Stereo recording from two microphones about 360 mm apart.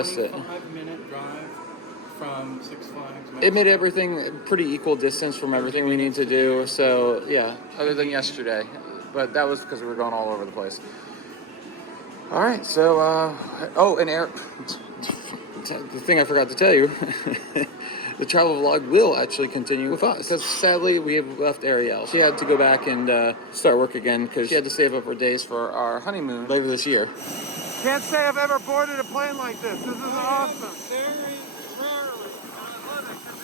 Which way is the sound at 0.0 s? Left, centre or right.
Left.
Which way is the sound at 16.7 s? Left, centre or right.
Left.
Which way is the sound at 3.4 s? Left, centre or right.
Left.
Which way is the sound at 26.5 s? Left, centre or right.
Left.